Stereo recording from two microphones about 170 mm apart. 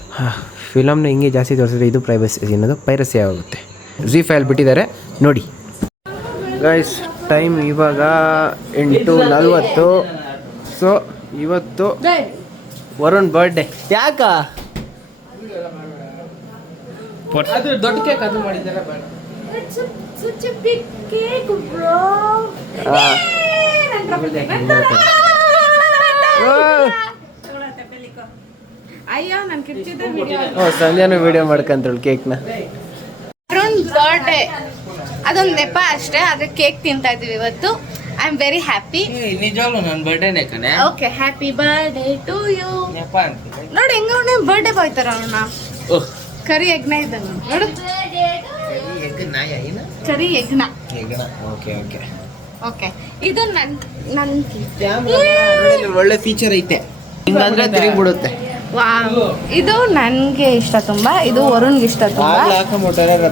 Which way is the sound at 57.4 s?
35° left (ahead or behind).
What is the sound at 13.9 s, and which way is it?
Speech, 25° right (ahead or behind).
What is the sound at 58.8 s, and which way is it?
A woman's voice, centre (ahead or behind).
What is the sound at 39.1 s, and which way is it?
Speech, 65° left (ahead or behind).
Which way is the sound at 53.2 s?
30° right (ahead or behind).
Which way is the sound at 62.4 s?
40° left (ahead or behind).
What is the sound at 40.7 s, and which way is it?
A woman's voice, 10° right (ahead or behind).